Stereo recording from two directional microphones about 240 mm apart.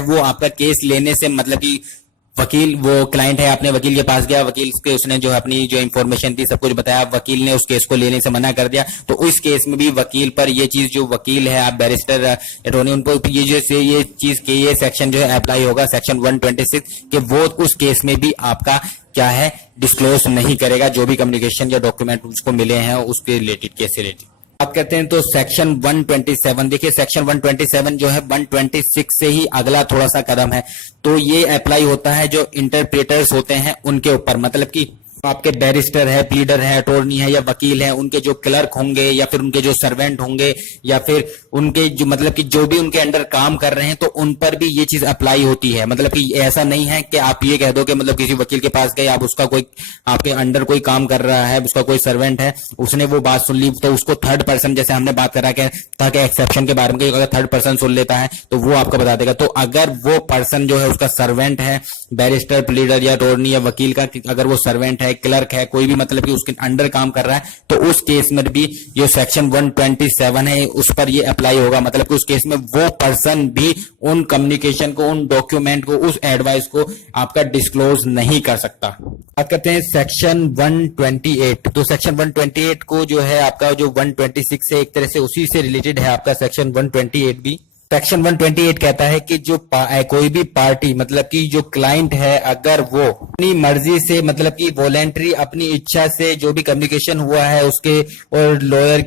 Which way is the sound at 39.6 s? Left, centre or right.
Left.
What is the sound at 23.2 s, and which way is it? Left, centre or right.
A man's voice, left.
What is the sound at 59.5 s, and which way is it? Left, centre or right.
Music, left.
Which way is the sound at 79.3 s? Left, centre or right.
Left.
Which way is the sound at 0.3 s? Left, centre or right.
Left.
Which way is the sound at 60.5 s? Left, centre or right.
Left.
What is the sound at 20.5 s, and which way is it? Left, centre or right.
A man's voice, left.